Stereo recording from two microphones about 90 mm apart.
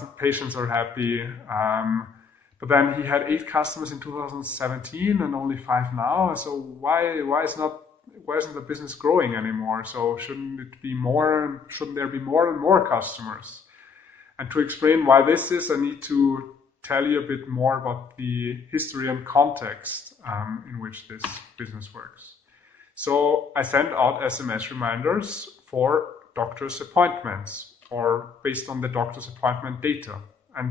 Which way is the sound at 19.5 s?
25° right (ahead or behind).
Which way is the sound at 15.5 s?
20° right (ahead or behind).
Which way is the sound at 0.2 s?
20° right (ahead or behind).